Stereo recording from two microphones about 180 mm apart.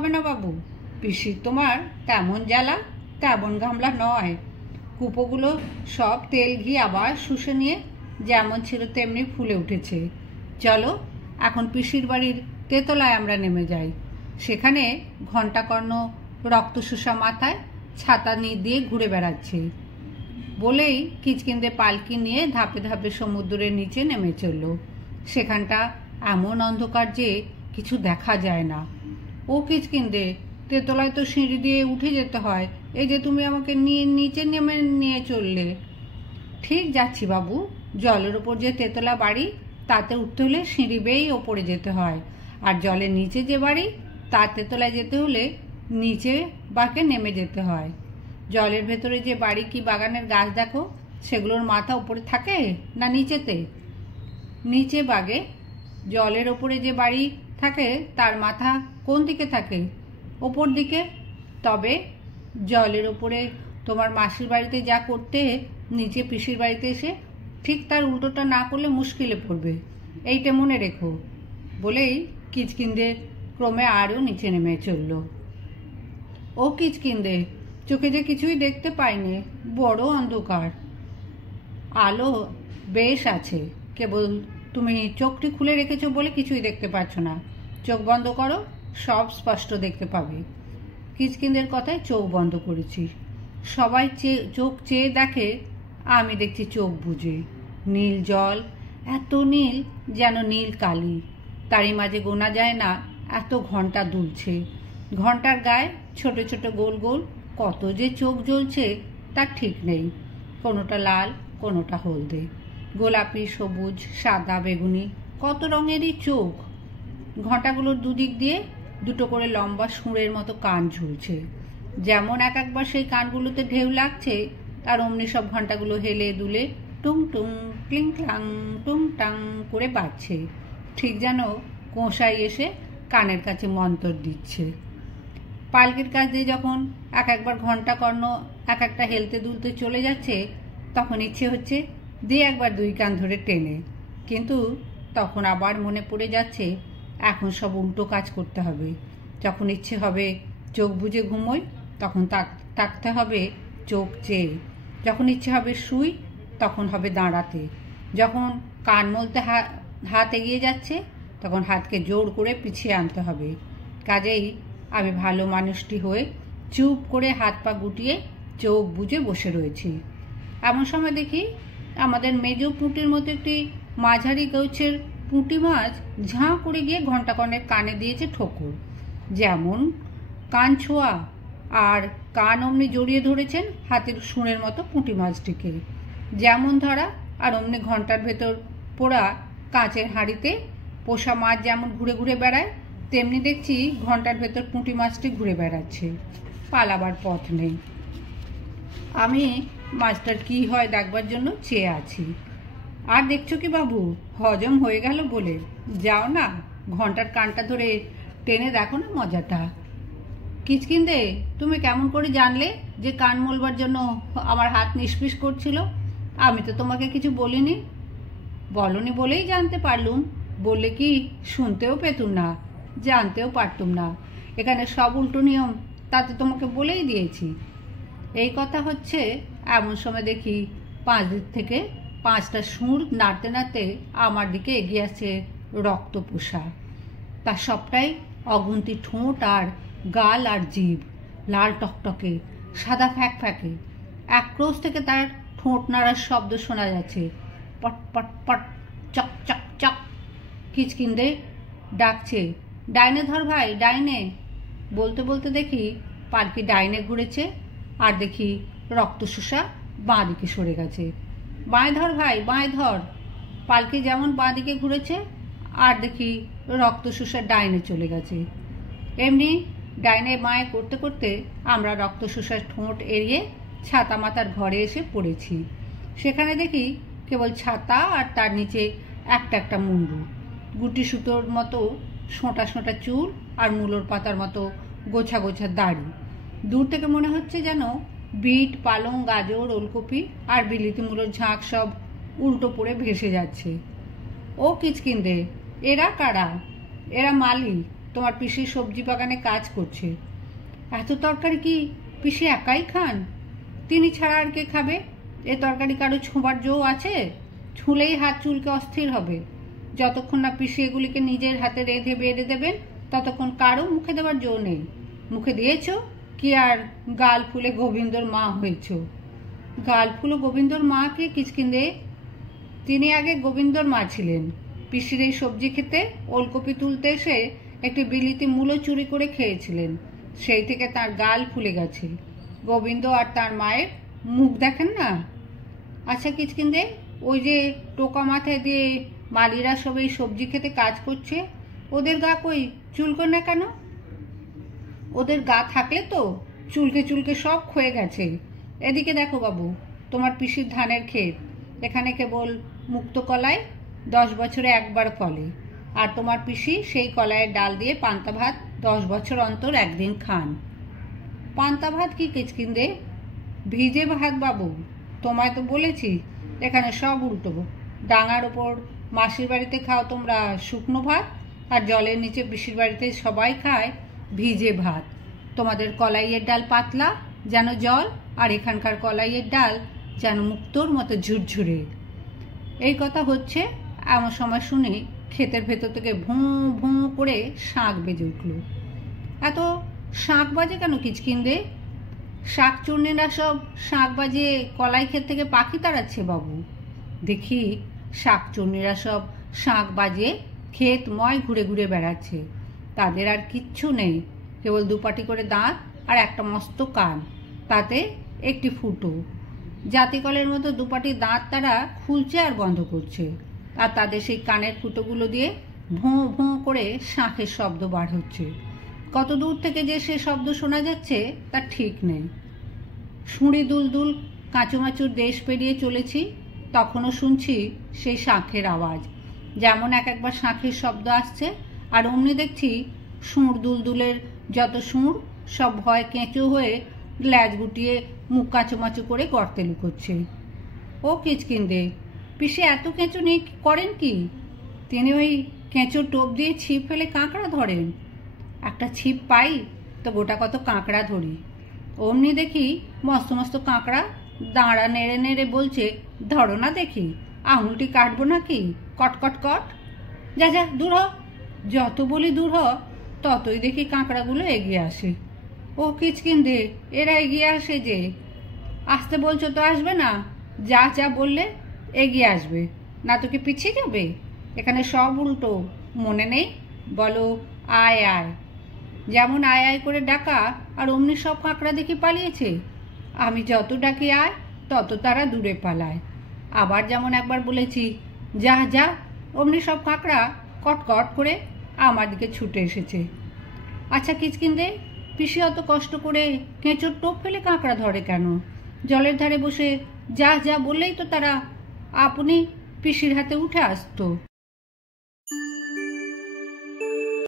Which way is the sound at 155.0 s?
45° right (ahead or behind).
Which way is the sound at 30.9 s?
40° right (ahead or behind).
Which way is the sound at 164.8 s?
50° right (ahead or behind).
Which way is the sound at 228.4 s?
45° right (ahead or behind).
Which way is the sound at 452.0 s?
45° right (ahead or behind).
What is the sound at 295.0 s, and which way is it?
A woman's voice, 45° right (ahead or behind).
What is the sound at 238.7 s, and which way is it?
A woman's voice, 40° right (ahead or behind).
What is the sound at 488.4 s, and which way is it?
A woman's voice, 50° right (ahead or behind).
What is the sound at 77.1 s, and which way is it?
A woman's voice, 40° right (ahead or behind).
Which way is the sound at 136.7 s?
45° right (ahead or behind).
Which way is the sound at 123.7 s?
45° right (ahead or behind).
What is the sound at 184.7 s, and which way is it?
A woman's voice, 50° right (ahead or behind).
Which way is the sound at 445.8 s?
50° right (ahead or behind).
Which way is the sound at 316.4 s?
45° right (ahead or behind).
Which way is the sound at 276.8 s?
45° right (ahead or behind).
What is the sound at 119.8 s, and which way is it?
A woman's voice, 45° right (ahead or behind).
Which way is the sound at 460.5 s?
50° right (ahead or behind).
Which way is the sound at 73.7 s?
45° right (ahead or behind).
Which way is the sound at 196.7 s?
50° right (ahead or behind).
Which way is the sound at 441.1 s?
50° right (ahead or behind).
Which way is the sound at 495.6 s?
50° right (ahead or behind).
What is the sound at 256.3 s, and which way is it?
A woman's voice, 40° right (ahead or behind).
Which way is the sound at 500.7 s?
45° right (ahead or behind).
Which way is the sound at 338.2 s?
50° right (ahead or behind).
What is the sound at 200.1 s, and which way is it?
A woman's voice, 50° right (ahead or behind).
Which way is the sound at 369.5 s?
50° right (ahead or behind).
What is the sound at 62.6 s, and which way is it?
A woman's voice, 45° right (ahead or behind).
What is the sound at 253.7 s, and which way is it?
A woman's voice, 40° right (ahead or behind).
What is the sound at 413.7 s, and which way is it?
A woman's voice, 45° right (ahead or behind).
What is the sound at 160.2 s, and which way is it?
A woman's voice, 45° right (ahead or behind).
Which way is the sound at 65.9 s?
40° right (ahead or behind).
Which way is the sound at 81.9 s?
45° right (ahead or behind).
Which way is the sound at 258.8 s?
40° right (ahead or behind).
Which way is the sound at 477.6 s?
45° right (ahead or behind).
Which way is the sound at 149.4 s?
45° right (ahead or behind).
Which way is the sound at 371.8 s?
50° right (ahead or behind).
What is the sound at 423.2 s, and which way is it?
A woman's voice, 50° right (ahead or behind).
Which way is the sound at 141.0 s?
45° right (ahead or behind).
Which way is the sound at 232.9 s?
40° right (ahead or behind).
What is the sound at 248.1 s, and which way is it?
Speech, 40° right (ahead or behind).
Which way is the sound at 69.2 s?
45° right (ahead or behind).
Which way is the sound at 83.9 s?
45° right (ahead or behind).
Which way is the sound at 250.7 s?
40° right (ahead or behind).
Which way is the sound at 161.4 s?
50° right (ahead or behind).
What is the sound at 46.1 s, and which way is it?
A woman's voice, 45° right (ahead or behind).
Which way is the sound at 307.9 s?
45° right (ahead or behind).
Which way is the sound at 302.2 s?
45° right (ahead or behind).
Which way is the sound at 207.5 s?
40° right (ahead or behind).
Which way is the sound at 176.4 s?
50° right (ahead or behind).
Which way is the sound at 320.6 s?
45° right (ahead or behind).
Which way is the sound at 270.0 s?
45° right (ahead or behind).